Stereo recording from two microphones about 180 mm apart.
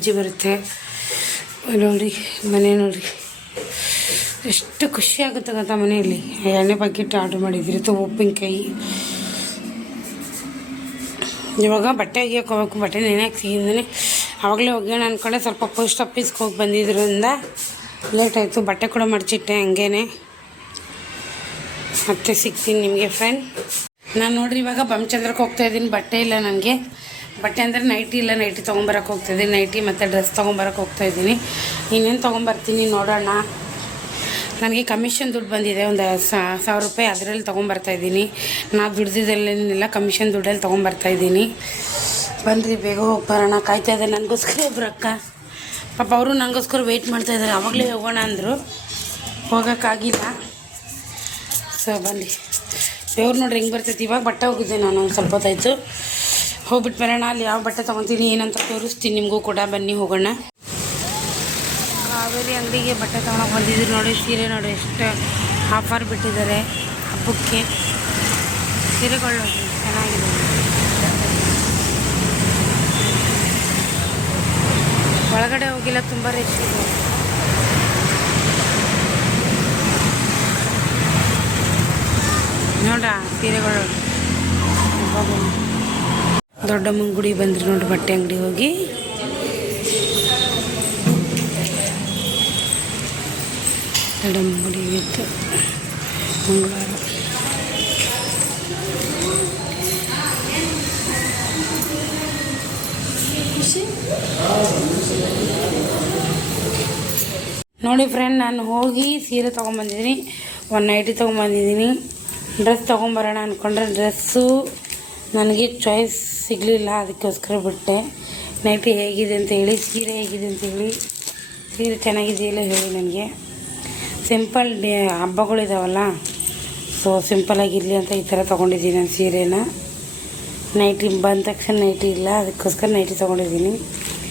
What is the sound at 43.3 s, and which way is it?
A woman's voice, 15° left (ahead or behind).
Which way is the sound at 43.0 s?
5° left (ahead or behind).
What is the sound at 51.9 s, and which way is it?
A woman's voice, centre (ahead or behind).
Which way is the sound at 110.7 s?
10° left (ahead or behind).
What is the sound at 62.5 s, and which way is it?
Speech, 10° right (ahead or behind).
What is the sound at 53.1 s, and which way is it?
Speech, 5° left (ahead or behind).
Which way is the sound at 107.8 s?
5° left (ahead or behind).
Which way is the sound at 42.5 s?
15° left (ahead or behind).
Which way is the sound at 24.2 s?
5° left (ahead or behind).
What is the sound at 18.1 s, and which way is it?
A woman's voice, 20° right (ahead or behind).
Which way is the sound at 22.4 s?
5° right (ahead or behind).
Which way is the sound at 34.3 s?
Centre (ahead or behind).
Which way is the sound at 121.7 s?
10° left (ahead or behind).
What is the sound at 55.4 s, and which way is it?
Speech, 30° left (ahead or behind).